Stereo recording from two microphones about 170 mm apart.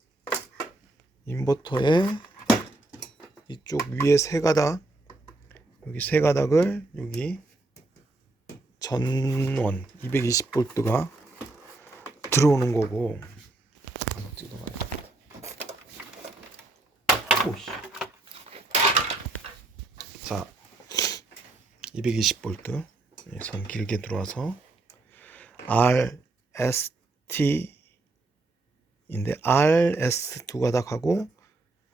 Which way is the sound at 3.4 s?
25° left (ahead or behind).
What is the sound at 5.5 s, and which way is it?
Speech, 10° left (ahead or behind).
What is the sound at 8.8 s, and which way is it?
Speech, 20° left (ahead or behind).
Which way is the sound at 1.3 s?
20° left (ahead or behind).